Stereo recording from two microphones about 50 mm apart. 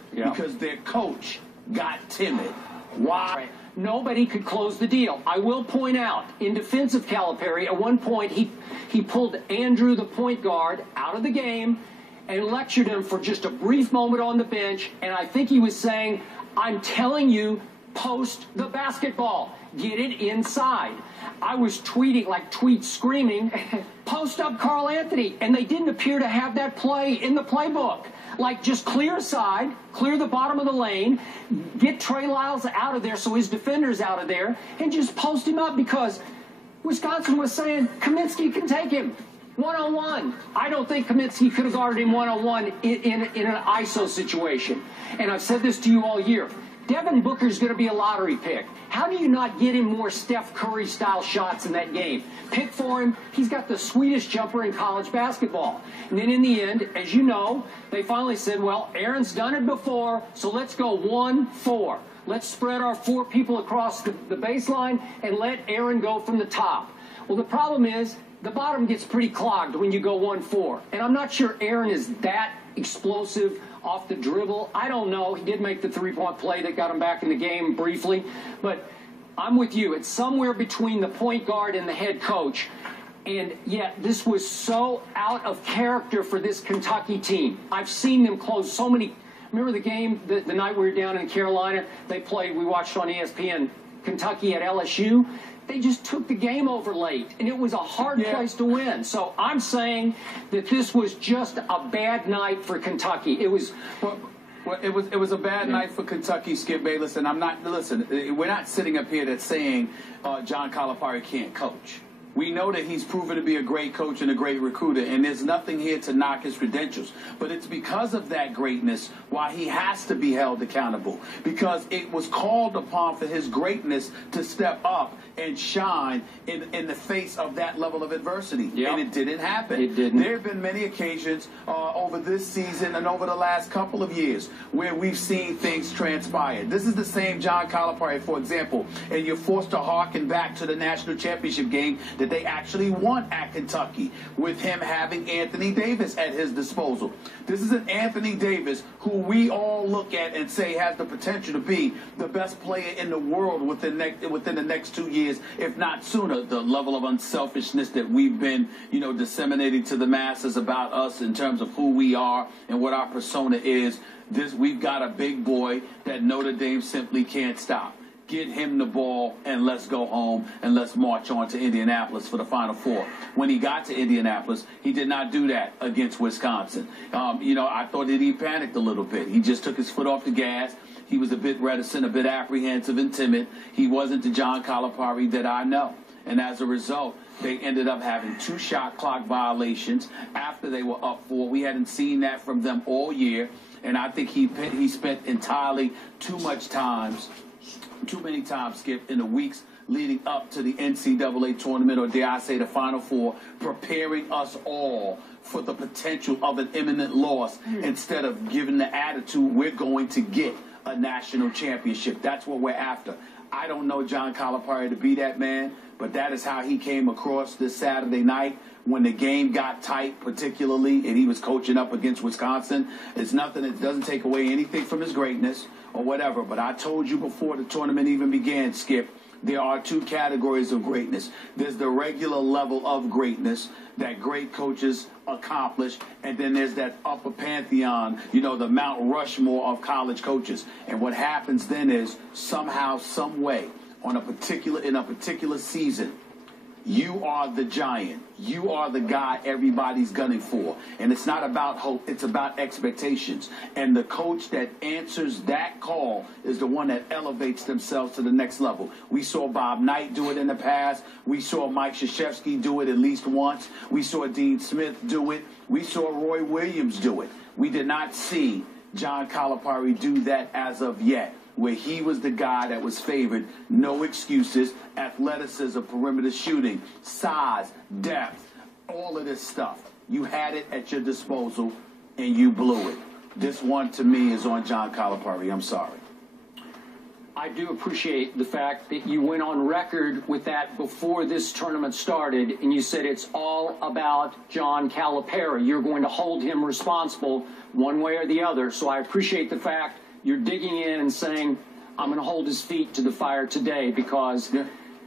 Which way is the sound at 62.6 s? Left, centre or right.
Centre.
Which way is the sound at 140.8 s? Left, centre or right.
Centre.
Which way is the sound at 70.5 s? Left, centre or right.
Centre.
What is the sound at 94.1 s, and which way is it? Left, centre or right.
A man's voice, centre.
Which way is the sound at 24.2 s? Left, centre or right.
Centre.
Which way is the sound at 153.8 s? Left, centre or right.
Centre.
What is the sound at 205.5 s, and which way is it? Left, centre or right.
A man's voice, centre.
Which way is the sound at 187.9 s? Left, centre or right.
Centre.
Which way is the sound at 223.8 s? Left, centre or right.
Centre.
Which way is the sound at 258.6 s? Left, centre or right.
Centre.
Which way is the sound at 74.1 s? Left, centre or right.
Centre.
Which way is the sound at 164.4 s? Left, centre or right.
Centre.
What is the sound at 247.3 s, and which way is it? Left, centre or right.
A man's voice, centre.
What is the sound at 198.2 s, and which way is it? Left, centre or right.
A man's voice, centre.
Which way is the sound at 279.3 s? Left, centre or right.
Centre.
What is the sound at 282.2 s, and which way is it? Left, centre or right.
A man's voice, centre.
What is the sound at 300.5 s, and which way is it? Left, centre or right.
A man's voice, centre.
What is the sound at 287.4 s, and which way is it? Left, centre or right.
A man's voice, centre.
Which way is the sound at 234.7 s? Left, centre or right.
Centre.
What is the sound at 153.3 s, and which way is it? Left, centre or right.
Speech, centre.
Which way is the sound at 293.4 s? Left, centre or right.
Centre.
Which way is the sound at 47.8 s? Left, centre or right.
Centre.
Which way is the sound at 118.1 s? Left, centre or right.
Centre.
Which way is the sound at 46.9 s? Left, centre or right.
Centre.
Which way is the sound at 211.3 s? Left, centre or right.
Centre.